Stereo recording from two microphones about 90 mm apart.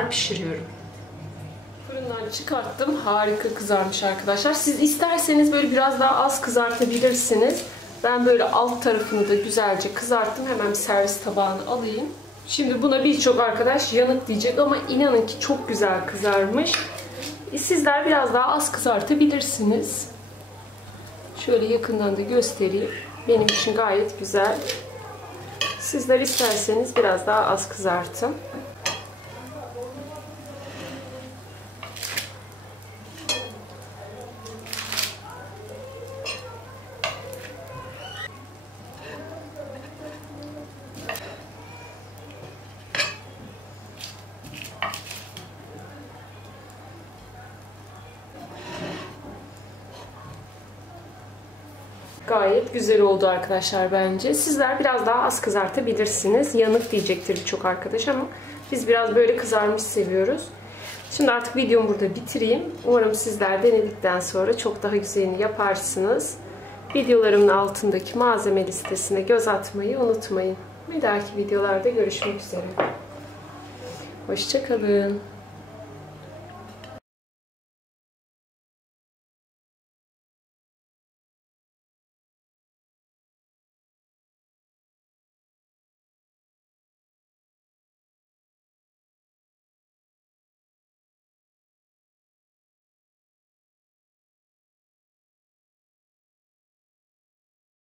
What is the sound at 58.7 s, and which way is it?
A woman's voice, 35° left (ahead or behind).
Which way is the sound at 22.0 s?
55° left (ahead or behind).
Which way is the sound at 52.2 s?
30° left (ahead or behind).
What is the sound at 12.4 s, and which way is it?
A woman's voice, 55° left (ahead or behind).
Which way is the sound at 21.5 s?
75° left (ahead or behind).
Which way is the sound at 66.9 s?
20° left (ahead or behind).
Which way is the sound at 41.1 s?
10° right (ahead or behind).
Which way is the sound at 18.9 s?
55° left (ahead or behind).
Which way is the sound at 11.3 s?
50° left (ahead or behind).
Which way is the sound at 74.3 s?
40° left (ahead or behind).